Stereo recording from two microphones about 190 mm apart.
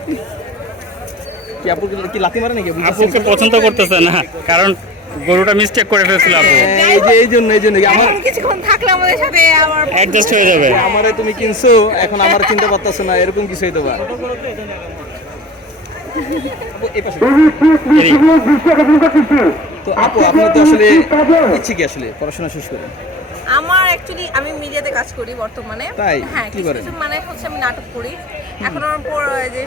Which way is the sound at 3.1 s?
40° right (ahead or behind).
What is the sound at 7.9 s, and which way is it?
Speech, 35° right (ahead or behind).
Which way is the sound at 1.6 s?
30° left (ahead or behind).